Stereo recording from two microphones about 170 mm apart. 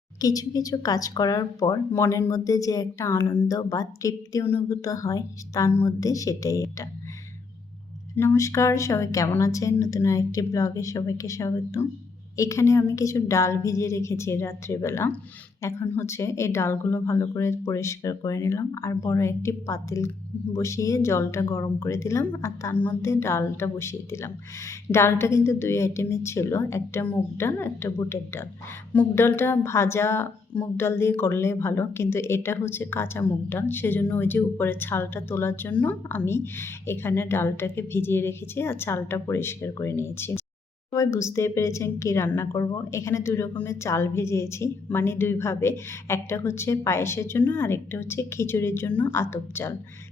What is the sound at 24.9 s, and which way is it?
A woman's voice, 15° left (ahead or behind).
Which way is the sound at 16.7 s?
15° left (ahead or behind).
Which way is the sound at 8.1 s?
15° left (ahead or behind).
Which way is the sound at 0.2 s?
20° left (ahead or behind).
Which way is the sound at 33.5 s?
10° left (ahead or behind).